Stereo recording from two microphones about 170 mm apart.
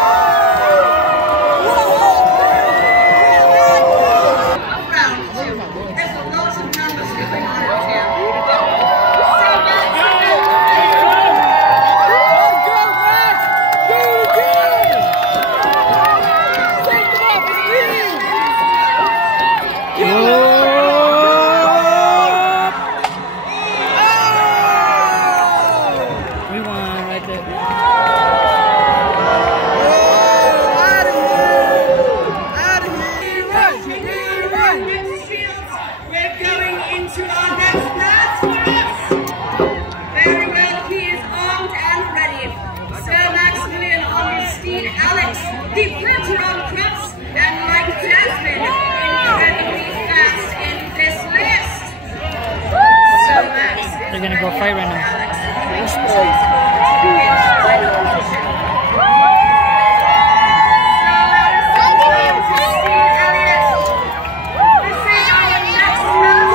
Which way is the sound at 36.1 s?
45° right (ahead or behind).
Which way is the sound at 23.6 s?
40° right (ahead or behind).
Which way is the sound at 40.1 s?
55° right (ahead or behind).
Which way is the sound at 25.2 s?
70° right (ahead or behind).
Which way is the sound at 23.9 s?
55° right (ahead or behind).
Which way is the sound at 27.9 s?
20° left (ahead or behind).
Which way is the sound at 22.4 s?
5° left (ahead or behind).